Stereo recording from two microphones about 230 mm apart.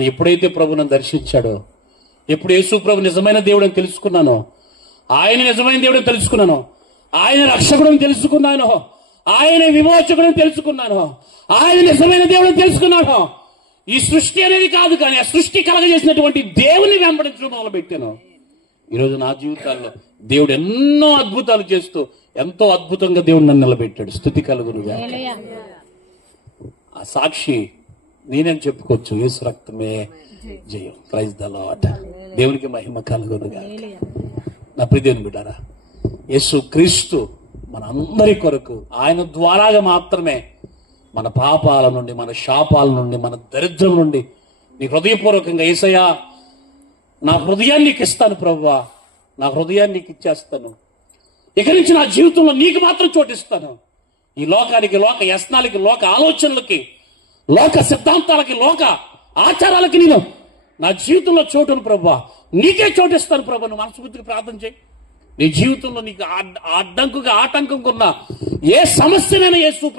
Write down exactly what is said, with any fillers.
ఎప్పుడైతే ప్రభువును దర్శించాడో, ఎప్పుడు యేసు ప్రభు నిజమైన దేవుడు అని తెలుసుకున్నానో, ఆయన నిజమైన దేవుడు తెలుసుకున్నాను, ఆయన రక్షకుడు తెలుసుకున్నాను, ఆయన విమోచకుడు తెలుసుకున్నాను, ఆయన నిజమైన దేవుడు తెలుసుకున్నాను. ఈ సృష్టి అనేది కాదు, కానీ ఆ సృష్టి కలగజేసినటువంటి దేవుని వెంబడించడం మొదలుపెట్టాను. ఈరోజు నా జీవితాల్లో దేవుడు ఎన్నో అద్భుతాలు చేస్తూ ఎంతో అద్భుతంగా దేవుడు నన్ను నిలబెట్టాడు. స్తుతి కలుగును గాక. ఆ సాక్షి నేనేం చెప్పుకోవచ్చు, యేసు రక్తమే జయం. Praise the lord. దేవునికి మహిమ కలుగును గాక. నా ప్రియదేవుని బిడ్డారా, యేసు క్రీస్తు మన అందరి కొరకు ఆయన ద్వారాగా మాత్రమే మన పాపాల నుండి, మన శాపాల నుండి, మన దరిద్రం నుండి నీ హృదయపూర్వకంగా యేసయ్యా నా హృదయాన్ని నీకు ఇస్తాను ప్రభువా, నా హృదయాన్ని నీకు ఇచ్చేస్తాను, ఇక నుంచి నా జీవితంలో నీకు మాత్రం చోటిస్తాను. ఈ లోకానికి, లోక వ్యసనాలకి, లోక ఆలోచనలకి, లోక సిద్ధాంతాలకి, లోక ఆచారాలకి నేను నా జీవితంలో చోటును ప్రభువా, నీకే చోటిస్తాను ప్రభు. నువ్వు మనస్ఫూర్తిగా ప్రార్థన చేయి. నీ జీవితంలో నీకు అడ్డంకుగా ఆటంకంగా ఉన్న ఏ సమస్యనైనా యేసు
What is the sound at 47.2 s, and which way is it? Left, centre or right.
A man's voice, left.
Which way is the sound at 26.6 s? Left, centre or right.
Left.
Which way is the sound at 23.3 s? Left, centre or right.
Left.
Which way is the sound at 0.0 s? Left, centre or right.
Left.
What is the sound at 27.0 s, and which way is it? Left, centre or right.
A man's voice, left.